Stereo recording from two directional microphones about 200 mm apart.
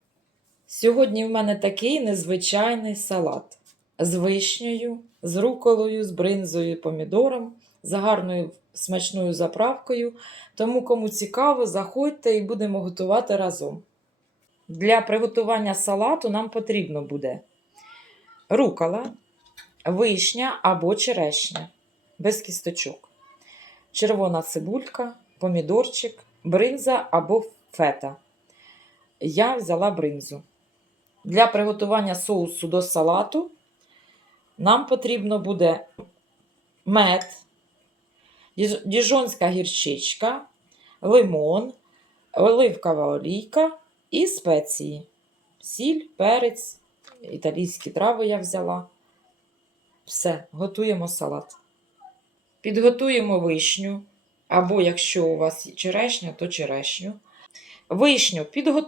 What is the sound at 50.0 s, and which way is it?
Speech, 20° right (ahead or behind).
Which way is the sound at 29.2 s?
15° right (ahead or behind).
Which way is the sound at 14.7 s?
10° right (ahead or behind).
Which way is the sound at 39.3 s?
25° right (ahead or behind).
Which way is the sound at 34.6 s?
25° right (ahead or behind).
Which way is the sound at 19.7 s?
10° right (ahead or behind).